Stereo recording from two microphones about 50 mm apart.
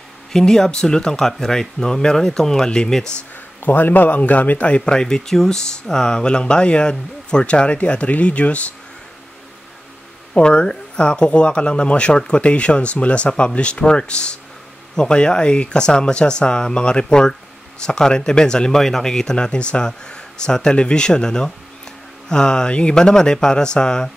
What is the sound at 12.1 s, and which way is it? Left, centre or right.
Speech, centre.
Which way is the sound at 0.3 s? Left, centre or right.
Centre.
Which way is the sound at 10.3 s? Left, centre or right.
Left.